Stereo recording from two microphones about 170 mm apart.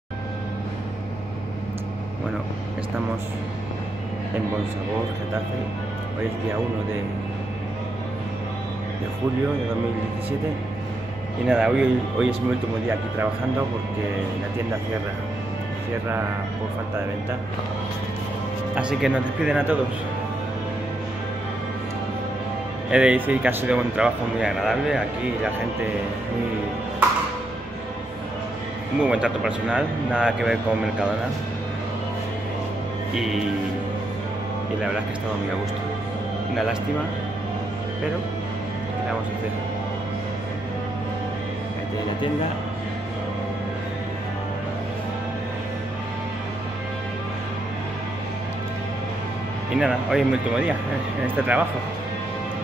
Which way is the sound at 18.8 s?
5° right (ahead or behind).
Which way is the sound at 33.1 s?
Centre (ahead or behind).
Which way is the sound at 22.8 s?
5° right (ahead or behind).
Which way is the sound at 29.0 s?
5° right (ahead or behind).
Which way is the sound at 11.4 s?
5° right (ahead or behind).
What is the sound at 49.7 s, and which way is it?
Speech, 5° right (ahead or behind).